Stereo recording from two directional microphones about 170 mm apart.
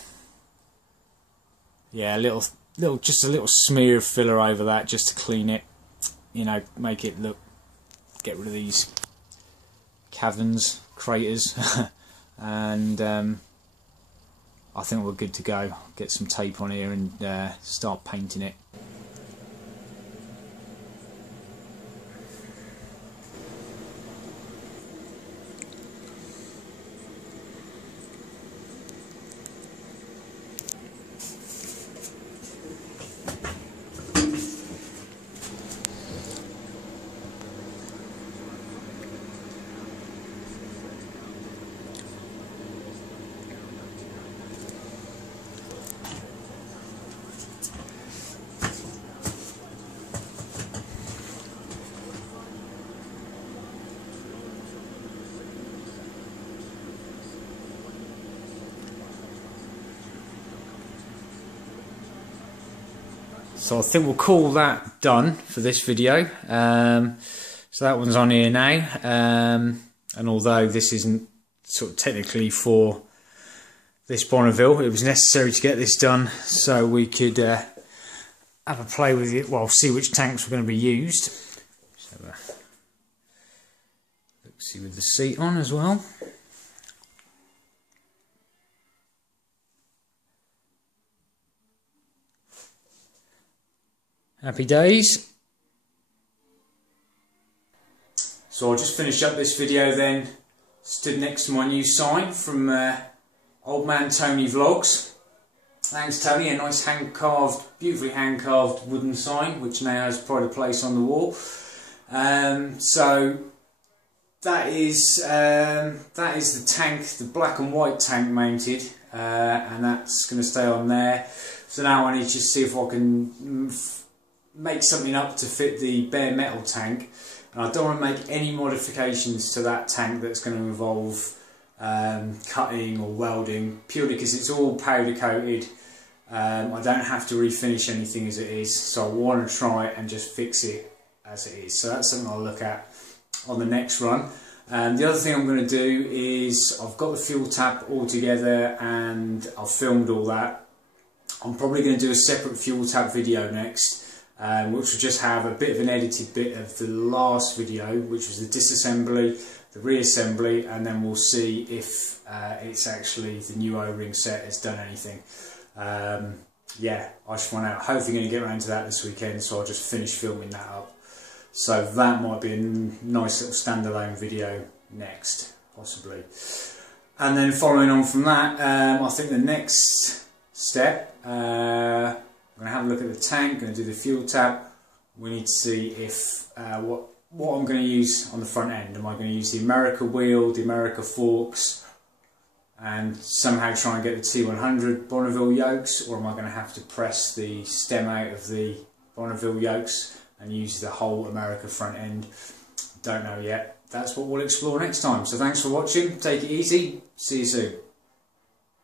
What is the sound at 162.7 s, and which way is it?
Speech, 20° right (ahead or behind).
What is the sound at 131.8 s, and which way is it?
Speech, 20° right (ahead or behind).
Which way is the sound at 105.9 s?
15° right (ahead or behind).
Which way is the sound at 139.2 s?
15° right (ahead or behind).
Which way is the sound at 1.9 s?
30° right (ahead or behind).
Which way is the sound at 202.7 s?
20° right (ahead or behind).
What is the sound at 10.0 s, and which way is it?
Speech, 20° right (ahead or behind).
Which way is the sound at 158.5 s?
20° right (ahead or behind).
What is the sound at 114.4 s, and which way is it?
Speech, 15° right (ahead or behind).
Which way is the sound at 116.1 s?
15° right (ahead or behind).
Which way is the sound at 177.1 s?
15° right (ahead or behind).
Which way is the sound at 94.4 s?
20° left (ahead or behind).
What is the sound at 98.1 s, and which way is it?
Speech, 20° right (ahead or behind).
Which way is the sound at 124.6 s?
15° right (ahead or behind).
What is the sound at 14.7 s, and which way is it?
Speech, 15° right (ahead or behind).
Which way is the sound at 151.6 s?
20° right (ahead or behind).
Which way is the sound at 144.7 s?
20° right (ahead or behind).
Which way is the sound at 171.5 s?
15° right (ahead or behind).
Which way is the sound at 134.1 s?
20° right (ahead or behind).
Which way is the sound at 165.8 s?
15° right (ahead or behind).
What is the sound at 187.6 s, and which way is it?
Speech, 20° right (ahead or behind).